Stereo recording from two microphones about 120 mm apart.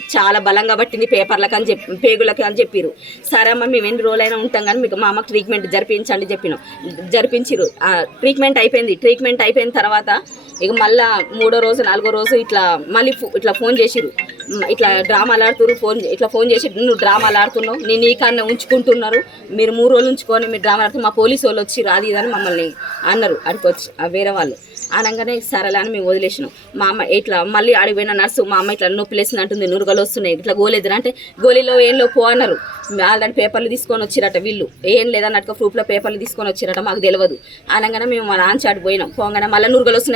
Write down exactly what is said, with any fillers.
చాలా బలంగా పట్టింది పేపర్లకు అని చెప్పి పేగులకి అని చెప్పారు. సరే అమ్మ మేము ఎన్ని రోజులైనా ఉంటాం కానీ మీకు మా అమ్మకి ట్రీట్మెంట్ జరిపించండి చెప్పినాం. జరిపించారు. ట్రీట్మెంట్ అయిపోయింది. ట్రీట్మెంట్ అయిపోయిన తర్వాత ఇక మళ్ళీ మూడో రోజు నాలుగో రోజు ఇట్లా మళ్ళీ ఇట్లా ఫోన్ చేసిరు. ఇట్లా డ్రామాలు ఆడుతున్నారు. ఫోన్ ఇట్లా ఫోన్ చేసి నువ్వు డ్రామాలు ఆడుతున్నావు, నేను ఈ కన్నా ఉంచుకుంటున్నారు, మీరు మూడు రోజులు ఉంచుకొని మీరు డ్రామాలు ఆడుతున్నారు, మా పోలీసు వాళ్ళు వచ్చి రాదు ఇదని మమ్మల్ని అన్నారు. అడికి వచ్చి వేరే వాళ్ళు అనగానే సరేలే అని మేము వదిలేసినాం. మా అమ్మ ఇట్లా మళ్ళీ ఆడిపోయిన నర్సు మా అమ్మ ఇట్లా నొప్పి లేసింది అంటుంది, నురుగలు వస్తున్నాయి, ఇట్లా గోలేదురా అంటే గోళీలో ఏం లో పో అన్నారు. ఆల్రెడీ పేపర్లు తీసుకొని వచ్చిరట వీళ్ళు, ఏం లేదన్నట్టుగా ప్రూఫ్లో పేపర్లు తీసుకొని వచ్చిరట, మాకు తెలియదు అనగానే మేము మా నాన్న చాటు పోయినాం. పోగానే మళ్ళీ నురుగలు వస్తున్నాయి.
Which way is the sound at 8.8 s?
40° left (ahead or behind).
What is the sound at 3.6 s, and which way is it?
Speech, 45° left (ahead or behind).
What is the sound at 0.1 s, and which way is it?
Speech, 50° left (ahead or behind).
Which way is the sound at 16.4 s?
55° left (ahead or behind).